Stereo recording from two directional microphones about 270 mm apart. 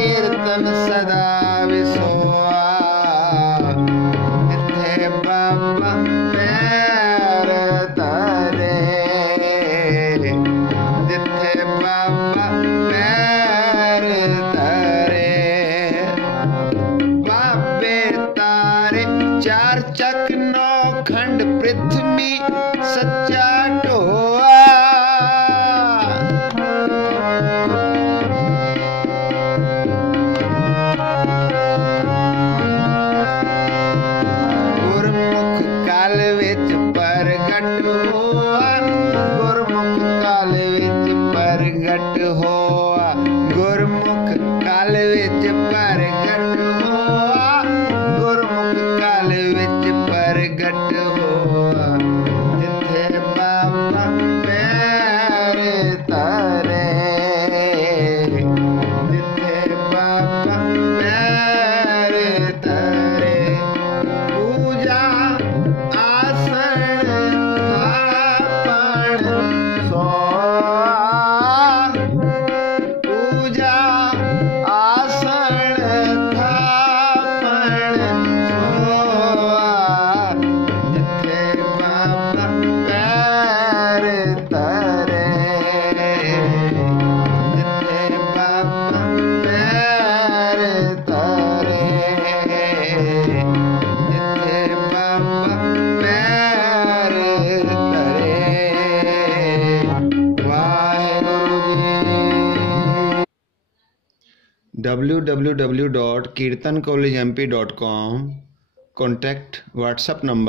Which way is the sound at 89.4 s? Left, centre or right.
Right.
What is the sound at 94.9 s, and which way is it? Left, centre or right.
Tabla, right.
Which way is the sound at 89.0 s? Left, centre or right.
Centre.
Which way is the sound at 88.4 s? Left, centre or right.
Right.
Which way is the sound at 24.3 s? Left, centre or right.
Right.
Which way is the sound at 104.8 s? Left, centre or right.
Right.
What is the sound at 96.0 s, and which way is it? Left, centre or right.
Music, right.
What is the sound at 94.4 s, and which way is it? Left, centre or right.
Music, right.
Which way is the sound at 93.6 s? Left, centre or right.
Centre.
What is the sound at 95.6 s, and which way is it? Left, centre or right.
Music, centre.